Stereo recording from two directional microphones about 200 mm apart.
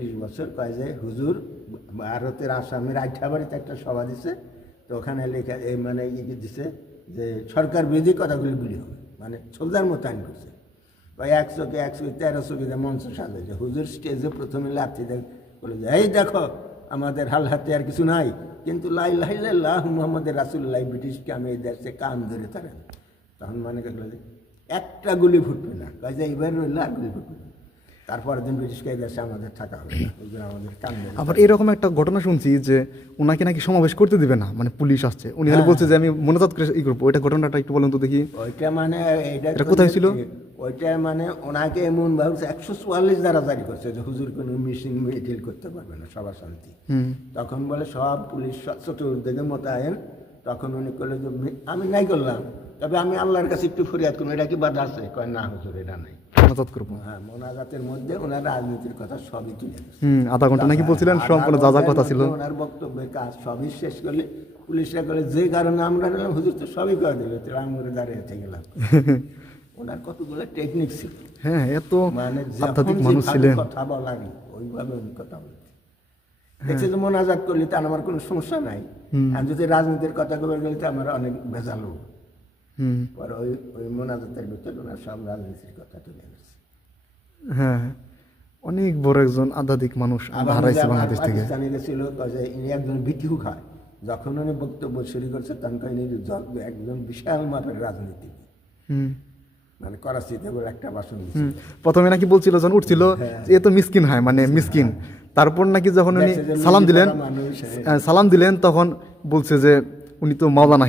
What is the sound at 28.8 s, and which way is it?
A man's voice, 20° left (ahead or behind).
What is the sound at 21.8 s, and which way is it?
A man's voice, 15° left (ahead or behind).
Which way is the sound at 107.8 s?
15° left (ahead or behind).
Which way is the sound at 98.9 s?
10° left (ahead or behind).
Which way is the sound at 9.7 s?
15° left (ahead or behind).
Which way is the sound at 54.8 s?
30° left (ahead or behind).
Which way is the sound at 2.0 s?
30° left (ahead or behind).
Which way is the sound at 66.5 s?
15° left (ahead or behind).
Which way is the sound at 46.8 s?
15° left (ahead or behind).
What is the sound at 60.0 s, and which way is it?
A man's voice, 20° left (ahead or behind).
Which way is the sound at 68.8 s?
10° left (ahead or behind).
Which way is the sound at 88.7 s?
15° left (ahead or behind).